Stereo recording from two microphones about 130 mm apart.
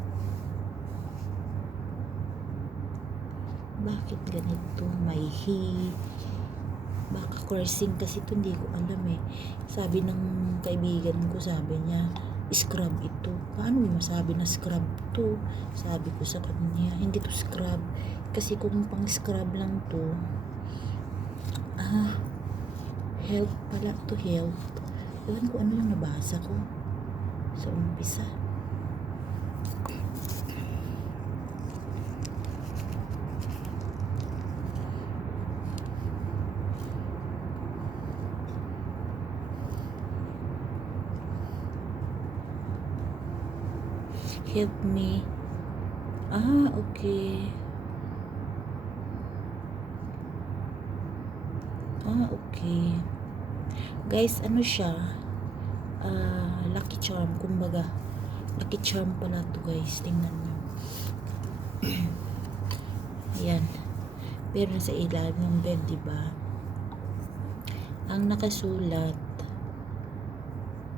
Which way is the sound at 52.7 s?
45° right (ahead or behind).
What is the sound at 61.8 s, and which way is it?
Speech, 50° right (ahead or behind).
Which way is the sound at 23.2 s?
35° right (ahead or behind).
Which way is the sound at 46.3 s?
50° right (ahead or behind).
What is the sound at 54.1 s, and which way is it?
Speech, 45° right (ahead or behind).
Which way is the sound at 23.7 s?
35° right (ahead or behind).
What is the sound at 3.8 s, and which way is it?
Speech, 55° right (ahead or behind).